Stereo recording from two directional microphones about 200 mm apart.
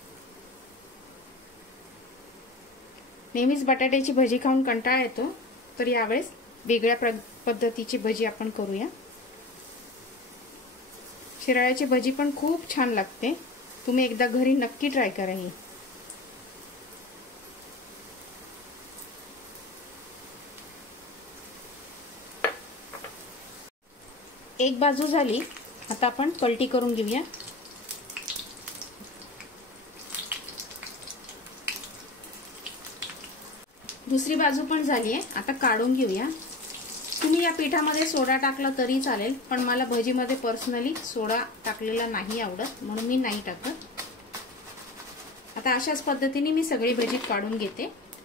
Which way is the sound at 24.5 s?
35° left (ahead or behind).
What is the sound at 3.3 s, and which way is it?
A woman's voice, 40° left (ahead or behind).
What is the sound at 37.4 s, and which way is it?
A woman's voice, 45° left (ahead or behind).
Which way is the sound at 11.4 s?
45° left (ahead or behind).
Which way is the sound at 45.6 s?
45° left (ahead or behind).